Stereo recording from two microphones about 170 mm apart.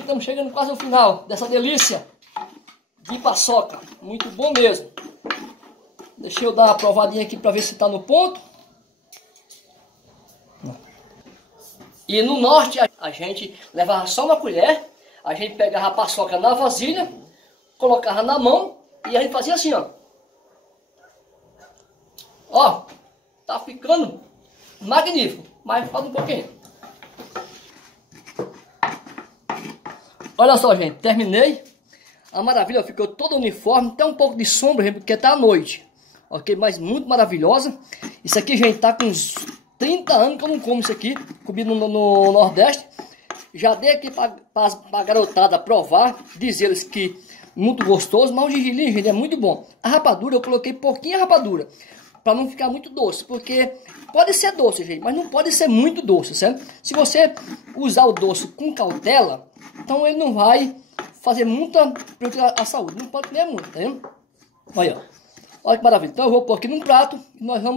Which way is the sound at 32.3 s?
60° left (ahead or behind).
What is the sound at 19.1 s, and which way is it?
Speech, 5° left (ahead or behind).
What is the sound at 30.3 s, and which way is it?
Speech, 30° left (ahead or behind).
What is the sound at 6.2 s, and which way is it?
Speech, 40° left (ahead or behind).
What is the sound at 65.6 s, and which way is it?
Speech, 50° left (ahead or behind).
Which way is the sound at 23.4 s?
Centre (ahead or behind).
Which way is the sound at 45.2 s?
50° left (ahead or behind).